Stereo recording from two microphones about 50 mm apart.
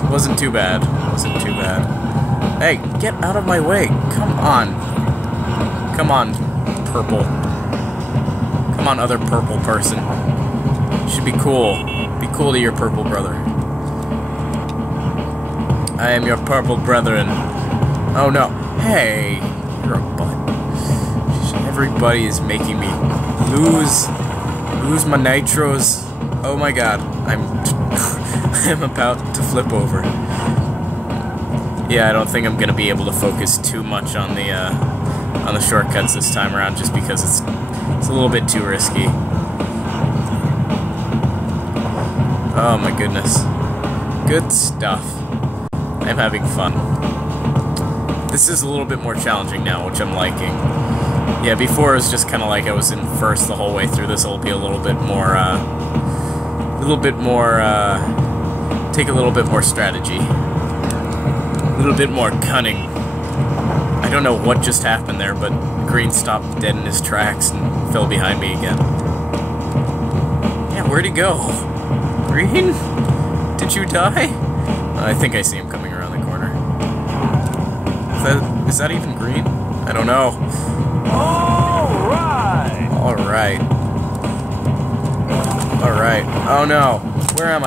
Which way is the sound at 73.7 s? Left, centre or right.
Right.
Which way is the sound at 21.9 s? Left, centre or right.
Right.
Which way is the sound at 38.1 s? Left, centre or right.
Right.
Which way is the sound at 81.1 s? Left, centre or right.
Right.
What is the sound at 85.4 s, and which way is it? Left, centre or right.
Speech, right.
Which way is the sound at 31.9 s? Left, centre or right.
Right.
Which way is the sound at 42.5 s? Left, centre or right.
Right.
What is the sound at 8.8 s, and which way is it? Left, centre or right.
Speech, right.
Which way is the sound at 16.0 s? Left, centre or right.
Right.